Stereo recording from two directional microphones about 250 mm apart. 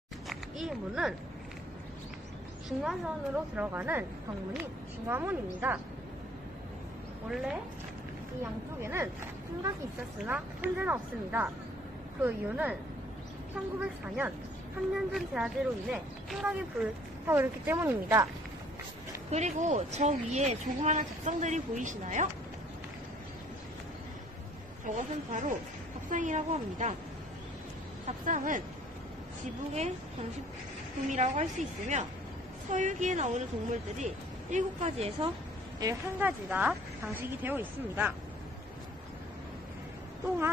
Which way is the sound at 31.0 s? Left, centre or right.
Right.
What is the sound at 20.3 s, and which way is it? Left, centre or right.
A woman's voice, right.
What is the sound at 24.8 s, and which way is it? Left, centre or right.
A woman's voice, right.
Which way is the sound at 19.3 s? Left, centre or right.
Right.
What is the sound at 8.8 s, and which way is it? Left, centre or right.
Speech, centre.